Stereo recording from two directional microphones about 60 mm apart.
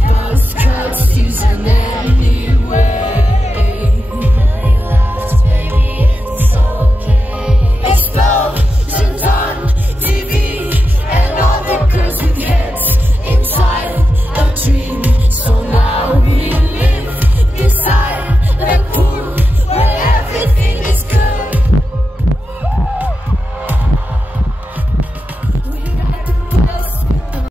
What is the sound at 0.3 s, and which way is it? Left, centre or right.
Music, right.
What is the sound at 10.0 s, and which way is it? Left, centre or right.
Music, right.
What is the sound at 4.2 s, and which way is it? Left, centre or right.
Music, right.